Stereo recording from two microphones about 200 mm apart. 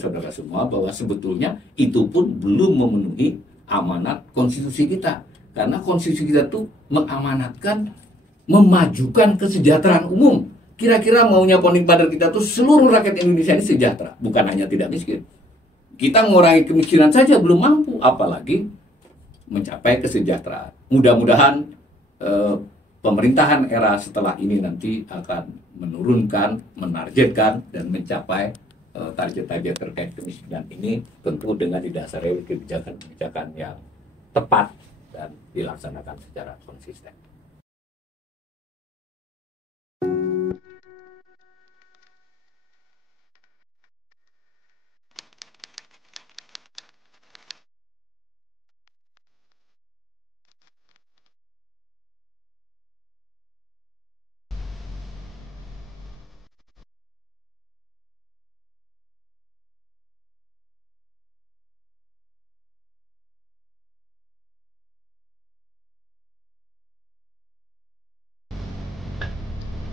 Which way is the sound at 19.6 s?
40° left (ahead or behind).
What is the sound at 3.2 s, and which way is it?
A man's voice, 65° left (ahead or behind).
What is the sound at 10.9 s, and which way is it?
Speech, 45° left (ahead or behind).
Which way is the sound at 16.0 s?
30° left (ahead or behind).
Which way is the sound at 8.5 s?
45° left (ahead or behind).